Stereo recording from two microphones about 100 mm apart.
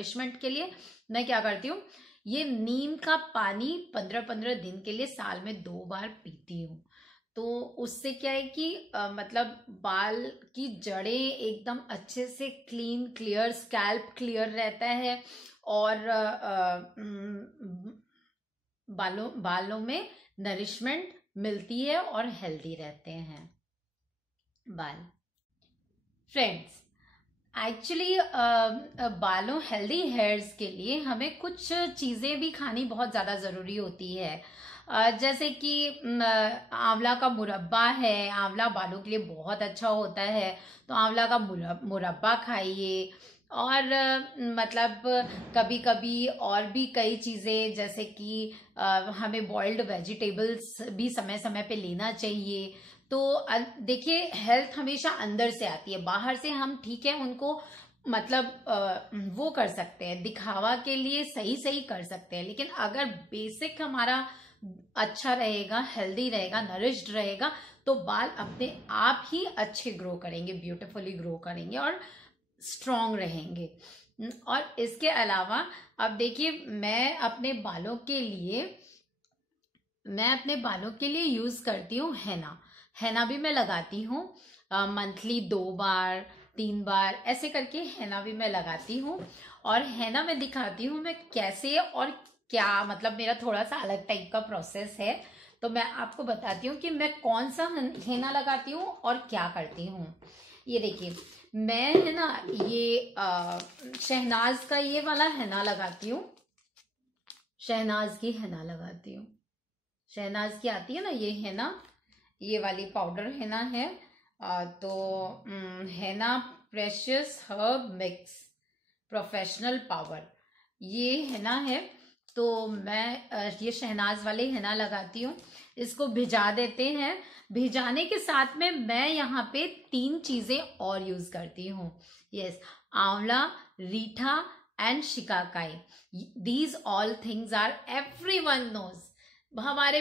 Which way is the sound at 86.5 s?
15° left (ahead or behind).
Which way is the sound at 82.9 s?
10° left (ahead or behind).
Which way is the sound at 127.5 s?
Centre (ahead or behind).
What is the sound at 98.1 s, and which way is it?
Speech, 30° right (ahead or behind).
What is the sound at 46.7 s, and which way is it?
A woman's voice, 15° left (ahead or behind).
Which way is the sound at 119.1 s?
20° left (ahead or behind).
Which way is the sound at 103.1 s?
5° left (ahead or behind).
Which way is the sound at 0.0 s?
5° left (ahead or behind).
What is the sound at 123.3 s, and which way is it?
A woman's voice, centre (ahead or behind).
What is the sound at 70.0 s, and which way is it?
A woman's voice, 10° left (ahead or behind).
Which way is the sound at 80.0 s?
30° left (ahead or behind).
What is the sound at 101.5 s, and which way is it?
A woman's voice, 25° right (ahead or behind).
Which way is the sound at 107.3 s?
20° left (ahead or behind).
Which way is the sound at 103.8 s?
20° left (ahead or behind).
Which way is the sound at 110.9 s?
Centre (ahead or behind).